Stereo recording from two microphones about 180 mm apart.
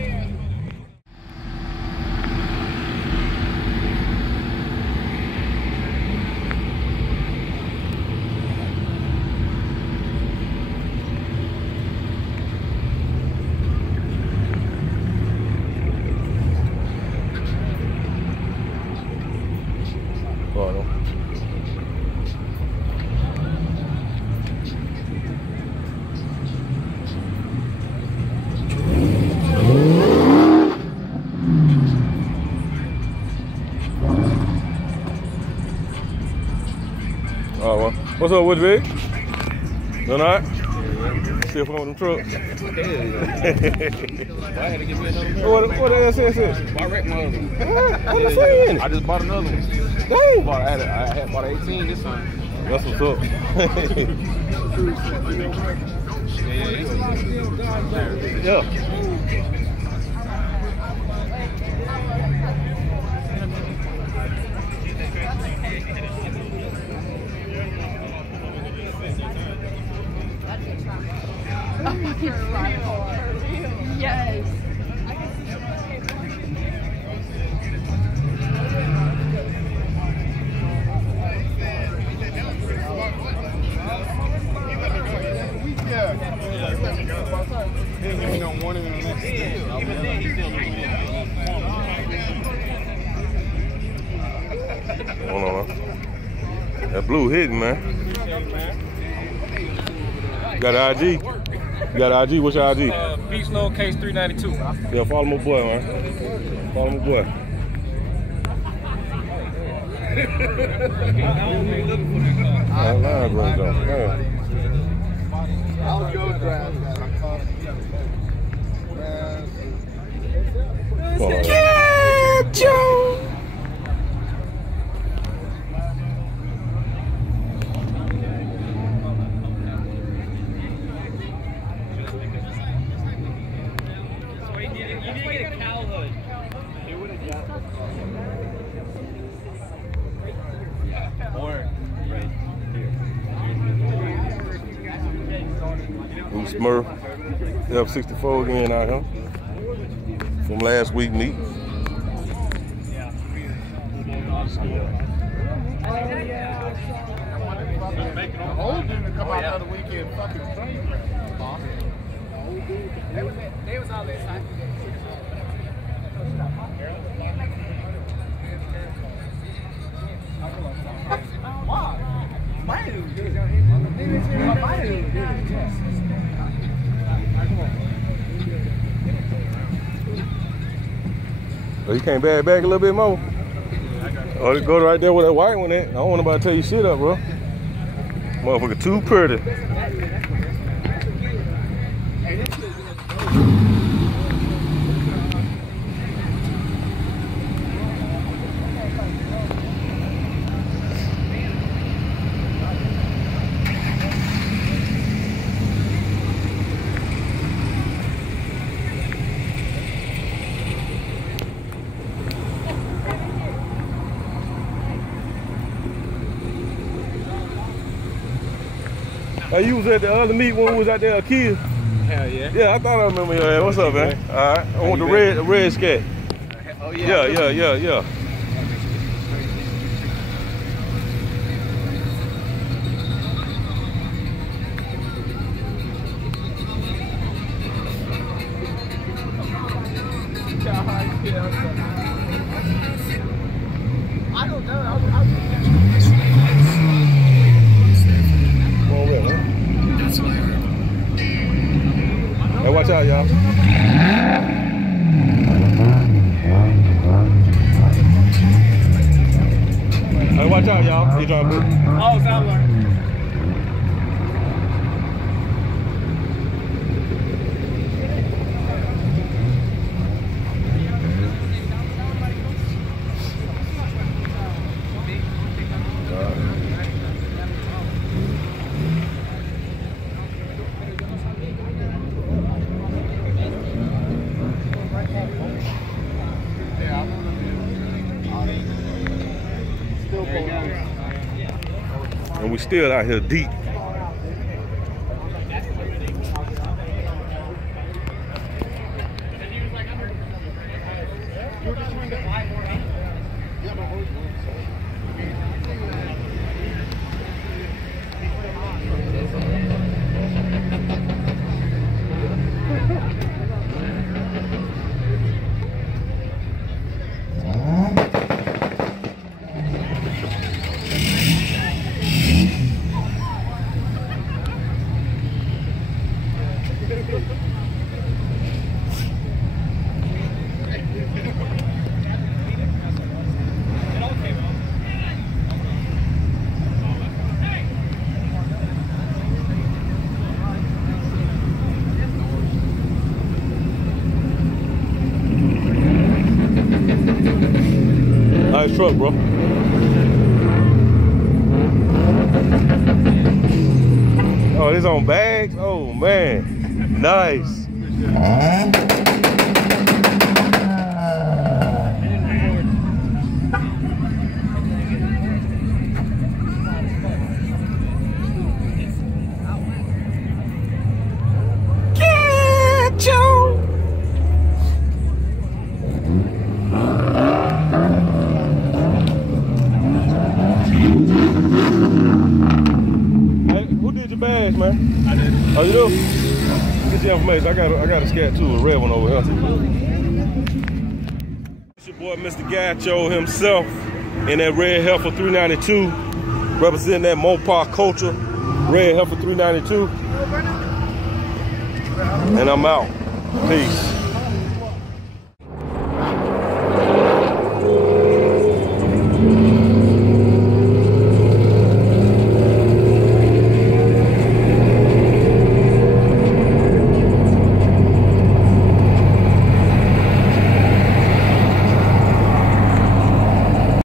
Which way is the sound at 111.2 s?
65° right (ahead or behind).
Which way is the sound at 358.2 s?
40° right (ahead or behind).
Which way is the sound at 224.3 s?
10° left (ahead or behind).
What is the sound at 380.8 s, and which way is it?
Vehicle, 30° right (ahead or behind).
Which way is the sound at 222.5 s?
50° right (ahead or behind).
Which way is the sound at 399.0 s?
25° right (ahead or behind).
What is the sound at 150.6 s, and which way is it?
Speech, 20° right (ahead or behind).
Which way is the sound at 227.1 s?
5° right (ahead or behind).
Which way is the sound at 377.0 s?
5° left (ahead or behind).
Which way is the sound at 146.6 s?
20° right (ahead or behind).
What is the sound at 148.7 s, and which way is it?
Speech, 45° right (ahead or behind).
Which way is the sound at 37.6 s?
15° right (ahead or behind).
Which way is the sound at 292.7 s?
10° right (ahead or behind).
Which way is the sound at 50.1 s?
35° right (ahead or behind).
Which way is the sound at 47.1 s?
40° right (ahead or behind).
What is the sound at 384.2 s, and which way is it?
Vehicle, 35° right (ahead or behind).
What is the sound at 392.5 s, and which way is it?
Speech, 10° right (ahead or behind).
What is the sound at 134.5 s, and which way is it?
Vehicle, 65° right (ahead or behind).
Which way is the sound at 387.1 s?
40° right (ahead or behind).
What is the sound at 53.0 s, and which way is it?
Speech, 30° right (ahead or behind).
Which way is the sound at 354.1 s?
40° right (ahead or behind).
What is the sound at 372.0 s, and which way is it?
Cat, centre (ahead or behind).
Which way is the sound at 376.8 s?
25° left (ahead or behind).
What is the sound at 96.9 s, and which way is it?
Speech, 15° right (ahead or behind).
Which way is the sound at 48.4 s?
35° right (ahead or behind).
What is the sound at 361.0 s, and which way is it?
Vehicle, 5° left (ahead or behind).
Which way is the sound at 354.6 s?
20° right (ahead or behind).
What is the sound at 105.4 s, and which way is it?
Speech, 50° right (ahead or behind).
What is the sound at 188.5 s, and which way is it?
Speech, 15° right (ahead or behind).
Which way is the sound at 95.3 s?
10° right (ahead or behind).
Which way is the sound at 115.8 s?
20° right (ahead or behind).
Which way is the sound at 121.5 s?
Centre (ahead or behind).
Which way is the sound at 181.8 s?
20° right (ahead or behind).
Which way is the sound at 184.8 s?
35° right (ahead or behind).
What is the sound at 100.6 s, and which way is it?
Speech, 15° right (ahead or behind).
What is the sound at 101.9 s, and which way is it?
Speech, 30° right (ahead or behind).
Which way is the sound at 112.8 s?
25° right (ahead or behind).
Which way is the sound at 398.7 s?
45° right (ahead or behind).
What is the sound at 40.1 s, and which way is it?
Speech, centre (ahead or behind).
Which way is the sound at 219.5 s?
50° right (ahead or behind).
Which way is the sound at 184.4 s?
10° right (ahead or behind).